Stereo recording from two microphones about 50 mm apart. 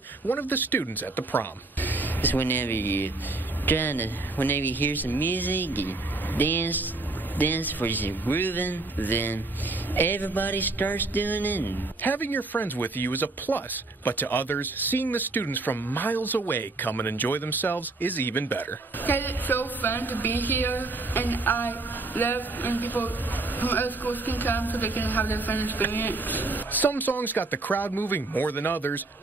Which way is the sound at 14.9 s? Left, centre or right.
Left.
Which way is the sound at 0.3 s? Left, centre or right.
Left.